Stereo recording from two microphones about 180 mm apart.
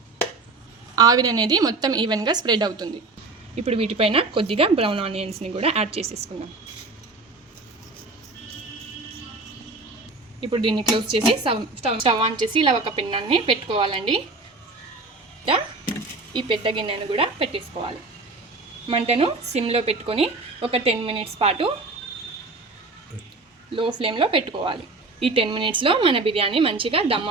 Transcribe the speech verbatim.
ఆవిరి అనేది మొత్తం ఈవెన్గా స్ప్రెడ్ అవుతుంది. ఇప్పుడు వీటిపైన కొద్దిగా బ్రౌన్ ఆనియన్స్ని కూడా యాడ్ చేసేసుకుందాం. ఇప్పుడు దీన్ని క్లోజ్ చేసి స్టవ్ స్టవ్ ఆన్ చేసి ఇలా ఒక పెన్నాన్ని పెట్టుకోవాలండి. ఈ పెద్ద గిన్నెను కూడా పెట్టేసుకోవాలి. మంటను సిమ్లో పెట్టుకొని ఒక టెన్ మినిట్స్ పాటు లో ఫ్లేమ్లో పెట్టుకోవాలి. ఈ టెన్ మినిట్స్లో మన బిర్యానీ మంచిగా దమ్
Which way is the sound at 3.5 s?
35° right (ahead or behind).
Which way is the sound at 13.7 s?
30° right (ahead or behind).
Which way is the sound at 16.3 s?
25° right (ahead or behind).